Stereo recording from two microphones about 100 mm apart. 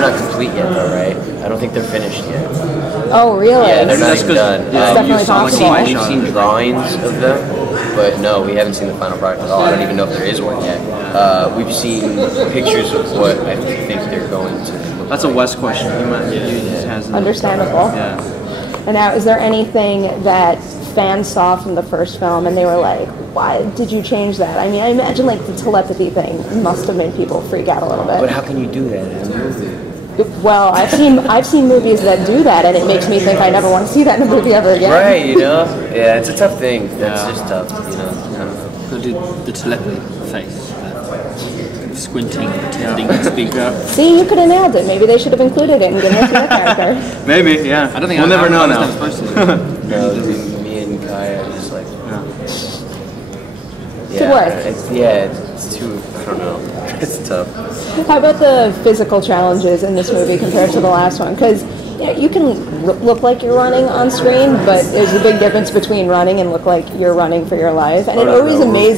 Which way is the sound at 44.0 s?
45° left (ahead or behind).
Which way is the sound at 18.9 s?
45° left (ahead or behind).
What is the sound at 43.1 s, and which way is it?
Speech, centre (ahead or behind).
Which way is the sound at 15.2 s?
15° left (ahead or behind).